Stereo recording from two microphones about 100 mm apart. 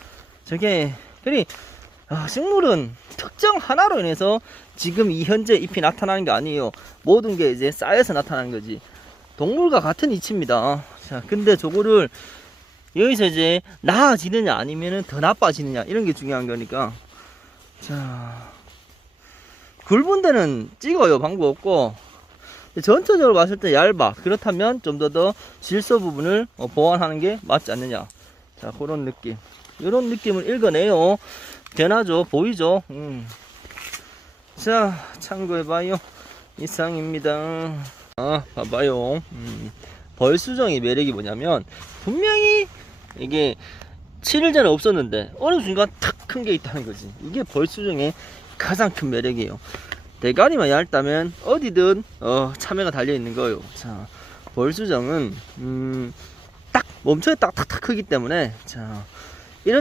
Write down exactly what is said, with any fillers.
저게 그리 아, 식물은 특정 하나로 인해서 지금 이 현재 잎이 나타나는 게 아니에요. 모든 게 이제 쌓여서 나타나는 거지. 동물과 같은 이치입니다. 자, 근데 저거를 여기서 이제 나아지느냐 아니면은 더 나빠지느냐 이런 게 중요한 거니까. 자, 굵은 데는 찍어요. 방법 없고. 전체적으로 봤을 때 얇아. 그렇다면 좀 더 더 질소 부분을 보완하는 게 맞지 않느냐. 자, 그런 느낌. 이런 느낌을 읽어내요. 변하죠. 보이죠. 음. 자, 참고해봐요. 이상입니다. 아, 봐봐요. 음. 벌수정의 매력이 뭐냐면 분명히 이게 칠 일 전에 없었는데 어느 순간 탁 큰 게 있다는 거지. 이게 벌수정의 가장 큰 매력이에요. 대가리만 얇다면 어디든 어, 참외가 달려있는 거예요. 자, 벌수정은 음, 딱 멈춰있다가 탁탁 크기 때문에 자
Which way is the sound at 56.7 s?
15° left (ahead or behind).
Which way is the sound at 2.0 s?
30° left (ahead or behind).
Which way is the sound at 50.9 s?
25° left (ahead or behind).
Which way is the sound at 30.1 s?
20° left (ahead or behind).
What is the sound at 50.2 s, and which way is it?
Speech, 5° left (ahead or behind).